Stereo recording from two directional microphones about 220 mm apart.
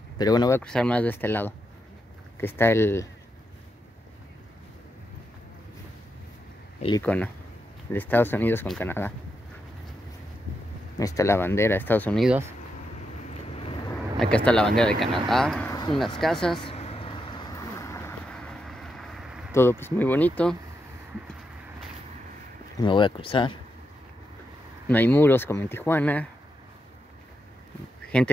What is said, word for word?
Pero bueno, voy a cruzar más de este lado, que está el el icono de Estados Unidos con Canadá. Ahí está la bandera de Estados Unidos. Acá está la bandera de Canadá. Unas casas. Todo pues muy bonito. Me voy a cruzar. No hay muros como en Tijuana.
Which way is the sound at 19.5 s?
10° left (ahead or behind).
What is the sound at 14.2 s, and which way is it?
Speech, 5° left (ahead or behind).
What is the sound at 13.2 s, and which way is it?
Vehicle, 30° left (ahead or behind).